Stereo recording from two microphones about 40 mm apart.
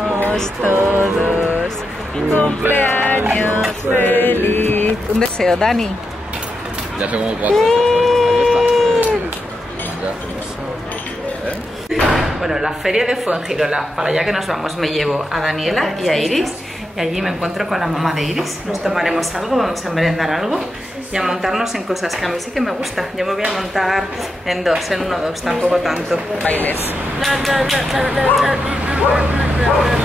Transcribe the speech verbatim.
Todos, cumpleaños feliz. Un deseo, Dani. Ya sé como cuatro. ¿Eh? Bueno, la feria de Fuengirola, para allá que nos vamos, me llevo a Daniela y a Iris. Y allí me encuentro con la mamá de Iris. Nos tomaremos algo, vamos a merendar algo y a montarnos en cosas que a mí sí que me gusta. Yo me voy a montar en dos, en uno, dos, tampoco tanto. Bailes.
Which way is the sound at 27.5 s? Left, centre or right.
Centre.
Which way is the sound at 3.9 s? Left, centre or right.
Left.